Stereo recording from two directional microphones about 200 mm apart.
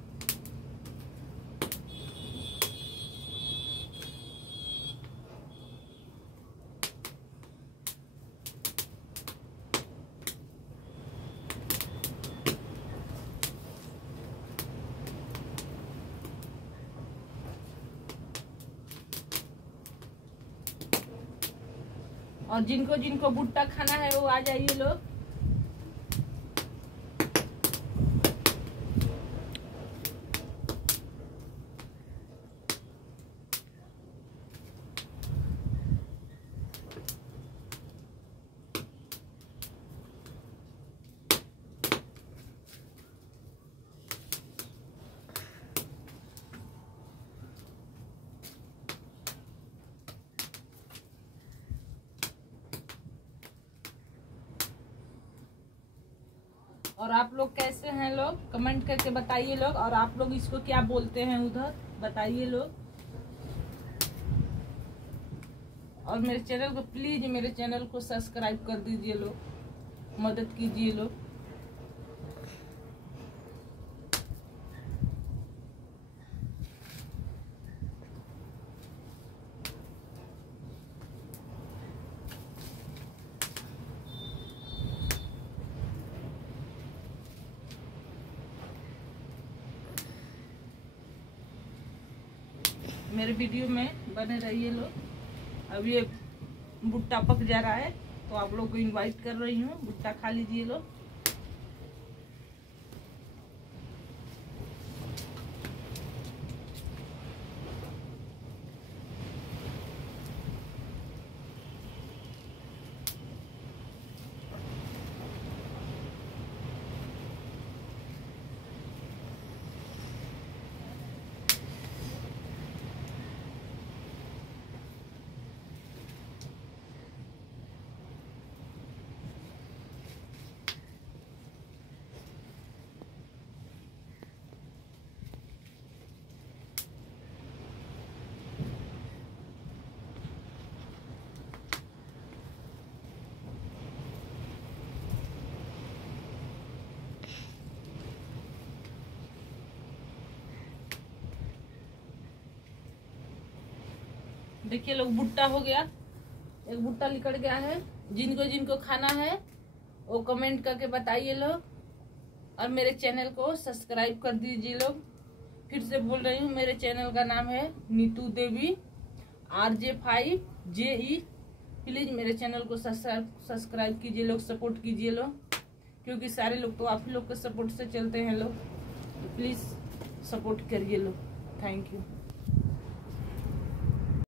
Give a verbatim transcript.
और जिनको जिनको भुट्टा खाना है वो आ जाइए लोग। और आप लोग कैसे हैं लोग, कमेंट करके बताइए लोग। और आप लोग इसको क्या बोलते हैं उधर बताइए लोग। और मेरे चैनल को प्लीज मेरे चैनल को सब्सक्राइब कर दीजिए लोग, मदद कीजिए लोग। मेरे वीडियो में बने रहिए लोग। अब ये भुट्टा पक जा रहा है तो आप लोग को इनवाइट कर रही हूँ, भुट्टा खा लीजिए लोग। देखिए लोग भुट्टा हो गया, एक भुट्टा निकल गया है। जिनको जिनको खाना है वो कमेंट करके बताइए लोग। और मेरे चैनल को सब्सक्राइब कर दीजिए लोग। फिर से बोल रही हूँ, मेरे चैनल का नाम है नीतू देवी R J five J E. Please मेरे चैनल को सब्सक्राइब कीजिए लोग, सपोर्ट कीजिए लोग, क्योंकि सारे लोग तो आप लोग के सपोर्ट से चलते हैं लोग। तो प्लीज सपोर्ट करिए लोग। Thank you.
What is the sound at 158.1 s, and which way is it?
A woman's voice, 25° left (ahead or behind).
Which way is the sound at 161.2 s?
20° left (ahead or behind).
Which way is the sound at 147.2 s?
30° left (ahead or behind).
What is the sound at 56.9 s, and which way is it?
A woman's voice, 25° left (ahead or behind).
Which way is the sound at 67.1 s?
20° left (ahead or behind).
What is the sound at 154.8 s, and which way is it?
A woman's voice, 25° left (ahead or behind).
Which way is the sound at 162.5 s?
25° left (ahead or behind).